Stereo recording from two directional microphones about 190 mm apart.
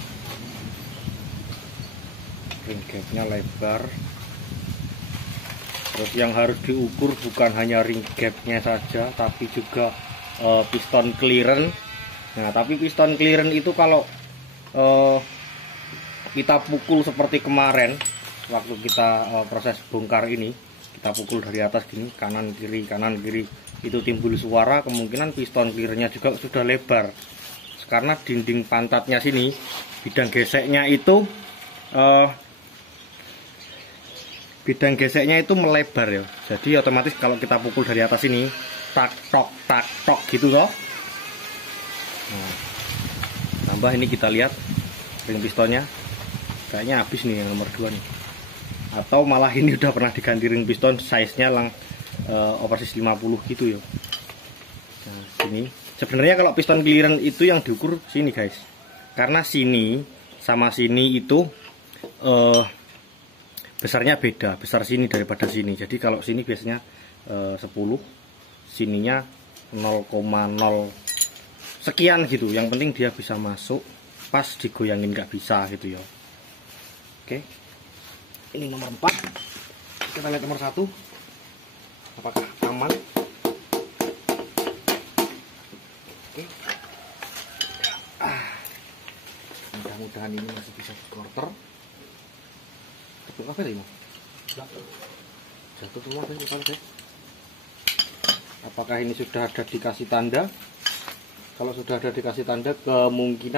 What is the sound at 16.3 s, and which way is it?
Speech, 60° left (ahead or behind).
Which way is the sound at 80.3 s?
60° left (ahead or behind).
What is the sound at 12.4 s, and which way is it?
Speech, 55° left (ahead or behind).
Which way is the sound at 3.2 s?
55° left (ahead or behind).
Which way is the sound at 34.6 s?
55° left (ahead or behind).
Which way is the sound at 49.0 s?
60° left (ahead or behind).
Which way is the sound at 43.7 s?
60° left (ahead or behind).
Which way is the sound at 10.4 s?
60° left (ahead or behind).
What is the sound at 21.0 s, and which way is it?
Speech, 55° left (ahead or behind).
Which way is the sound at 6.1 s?
60° left (ahead or behind).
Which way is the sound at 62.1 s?
65° left (ahead or behind).